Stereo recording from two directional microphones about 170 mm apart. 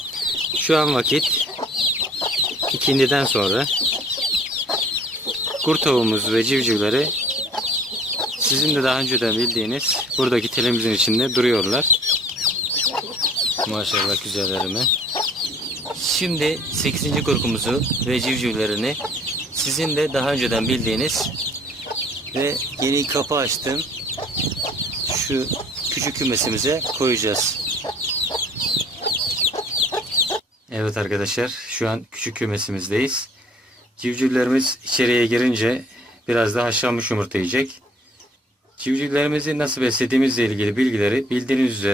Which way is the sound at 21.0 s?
Centre (ahead or behind).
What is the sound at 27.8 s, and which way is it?
Chicken, 25° left (ahead or behind).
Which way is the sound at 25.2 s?
15° right (ahead or behind).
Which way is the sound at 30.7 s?
5° right (ahead or behind).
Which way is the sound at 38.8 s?
5° right (ahead or behind).